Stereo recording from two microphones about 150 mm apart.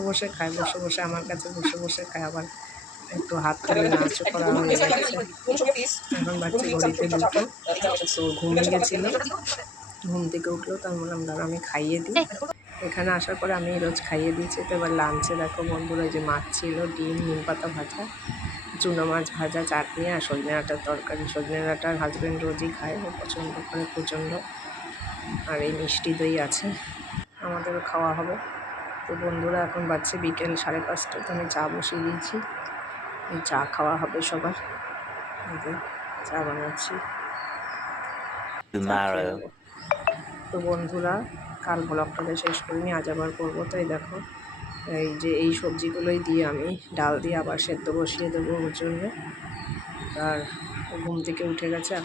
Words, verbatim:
বসে খায়, বসে বসে আমার কাছে বসে বসে খায়, আবার একটু হাত তুলে নাচও করা হয়ে যাচ্ছে। এখন বাচ্চা ঘড়িতে দুটো, তো ঘুমিয়ে গেছিলো, ঘুম থেকে উঠলো, তার বললাম দাঁড়া আমি খাইয়ে দিই। এখানে আসার পরে আমি রোজ খাইয়ে দিয়েছি। তো এবার লাঞ্চে দেখো বন্ধুরা, যে মাছ ছিল, ডিম, নিম পাতা ভাজা, চুনো মাছ ভাজা, চাটনি আর সজনে ডাঁটার তরকারি। সজনে ডাঁটার হাজব্যান্ড রোজই খায়, ও পছন্দ করে প্রচণ্ড। আর এই মিষ্টি দই আছে, আমাদেরও খাওয়া হবে। তো বন্ধুরা এখন বাজছে বিকেল সাড়ে পাঁচটা, তো আমি চা বসিয়ে দিয়েছি, চা খাওয়া হবে সবার। চা বানাচ্ছি। তো বন্ধুরা কাল ব্লগটাকে শেষ করিনি, আজ আবার করবো। তাই দেখো এই যে এই সবজিগুলোই দিয়ে আমি ডাল দিয়ে আবার সেদ্ধ বসিয়ে দেবো ওর জন্য। আর ঘুম থেকে উঠে গেছে।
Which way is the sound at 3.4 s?
10° left (ahead or behind).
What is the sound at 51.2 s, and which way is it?
Speech, 15° left (ahead or behind).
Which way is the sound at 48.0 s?
30° left (ahead or behind).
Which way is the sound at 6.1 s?
10° left (ahead or behind).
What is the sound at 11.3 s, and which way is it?
Speech, 15° left (ahead or behind).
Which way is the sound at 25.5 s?
10° left (ahead or behind).